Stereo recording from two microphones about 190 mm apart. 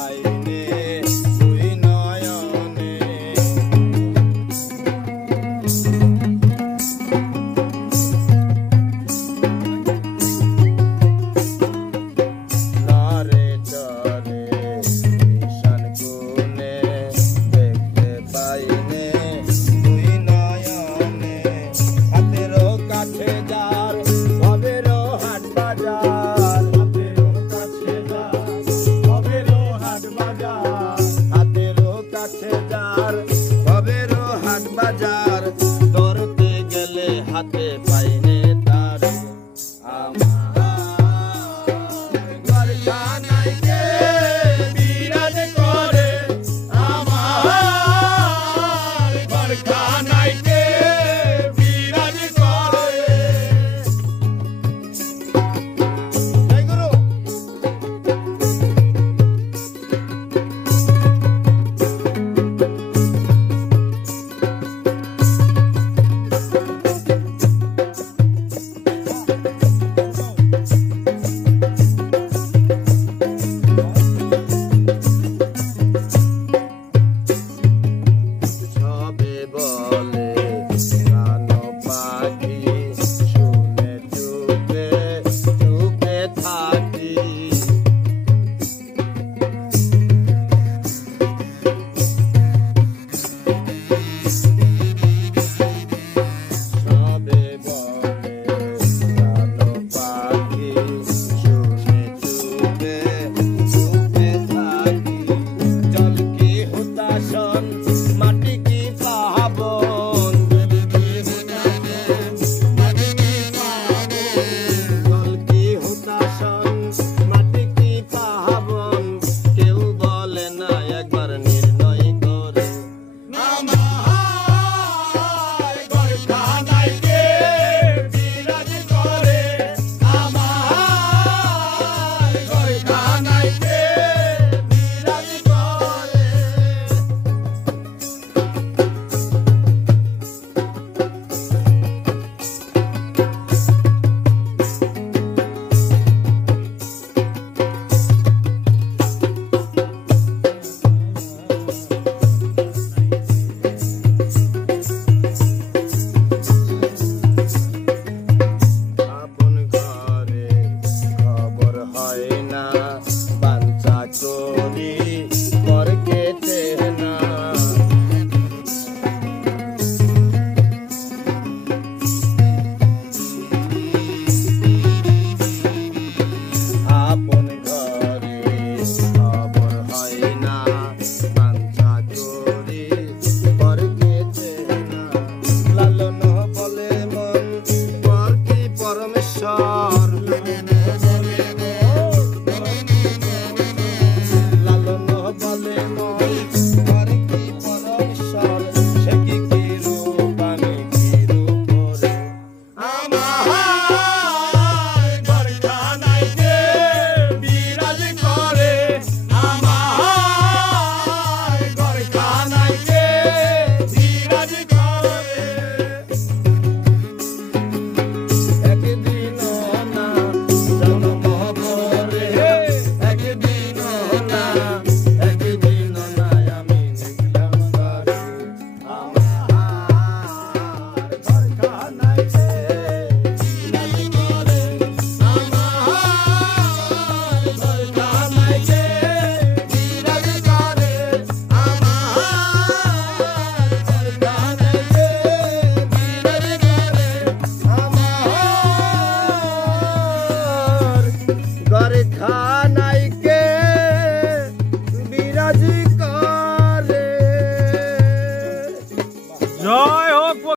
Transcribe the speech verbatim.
জয় হোক।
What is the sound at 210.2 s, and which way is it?
Music, 5° left (ahead or behind).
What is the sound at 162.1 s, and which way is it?
Music, 15° left (ahead or behind).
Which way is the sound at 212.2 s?
15° left (ahead or behind).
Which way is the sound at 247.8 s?
40° right (ahead or behind).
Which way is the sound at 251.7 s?
Centre (ahead or behind).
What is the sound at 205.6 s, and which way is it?
Music, 15° left (ahead or behind).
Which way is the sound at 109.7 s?
10° left (ahead or behind).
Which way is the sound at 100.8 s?
40° left (ahead or behind).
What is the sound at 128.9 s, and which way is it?
Music, 45° left (ahead or behind).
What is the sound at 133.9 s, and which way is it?
Music, 20° left (ahead or behind).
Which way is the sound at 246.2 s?
Centre (ahead or behind).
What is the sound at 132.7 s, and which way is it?
Music, 55° left (ahead or behind).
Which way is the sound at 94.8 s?
45° left (ahead or behind).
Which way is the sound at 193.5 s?
55° left (ahead or behind).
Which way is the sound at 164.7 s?
40° left (ahead or behind).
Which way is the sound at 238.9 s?
50° left (ahead or behind).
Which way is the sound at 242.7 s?
15° left (ahead or behind).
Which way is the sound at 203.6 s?
20° left (ahead or behind).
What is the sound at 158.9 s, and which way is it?
Music, 35° left (ahead or behind).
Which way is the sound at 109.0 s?
35° left (ahead or behind).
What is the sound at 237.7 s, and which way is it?
Music, 30° left (ahead or behind).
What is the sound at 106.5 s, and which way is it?
Music, 50° left (ahead or behind).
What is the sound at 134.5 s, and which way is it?
Music, 35° left (ahead or behind).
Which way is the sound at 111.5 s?
50° left (ahead or behind).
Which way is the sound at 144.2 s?
45° left (ahead or behind).